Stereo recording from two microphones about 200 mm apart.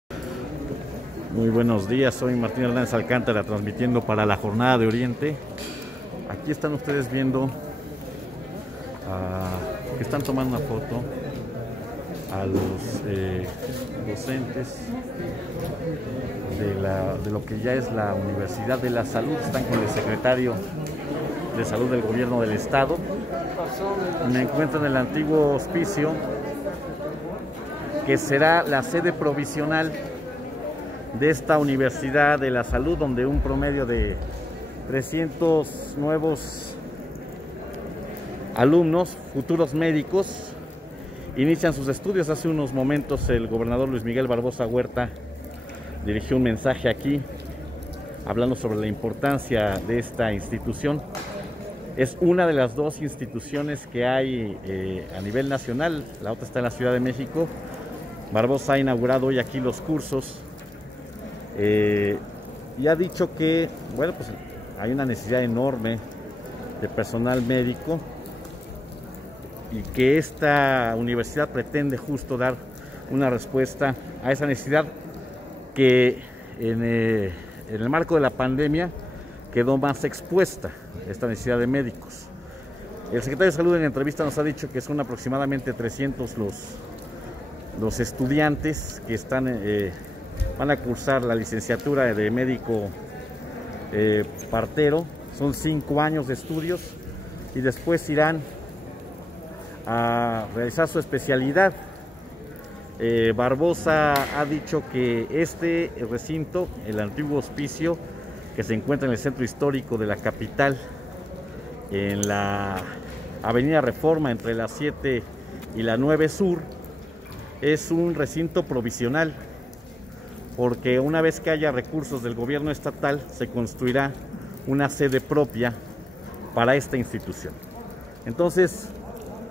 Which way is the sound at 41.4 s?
5° right (ahead or behind).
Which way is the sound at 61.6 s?
10° left (ahead or behind).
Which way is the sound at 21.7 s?
5° right (ahead or behind).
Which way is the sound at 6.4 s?
15° right (ahead or behind).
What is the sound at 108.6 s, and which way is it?
Speech, 5° right (ahead or behind).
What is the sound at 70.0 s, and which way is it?
Speech, 5° right (ahead or behind).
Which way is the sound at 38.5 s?
Centre (ahead or behind).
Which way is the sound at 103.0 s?
5° right (ahead or behind).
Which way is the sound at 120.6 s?
5° right (ahead or behind).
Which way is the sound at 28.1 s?
15° right (ahead or behind).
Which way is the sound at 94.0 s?
20° left (ahead or behind).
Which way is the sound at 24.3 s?
15° right (ahead or behind).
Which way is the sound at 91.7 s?
Centre (ahead or behind).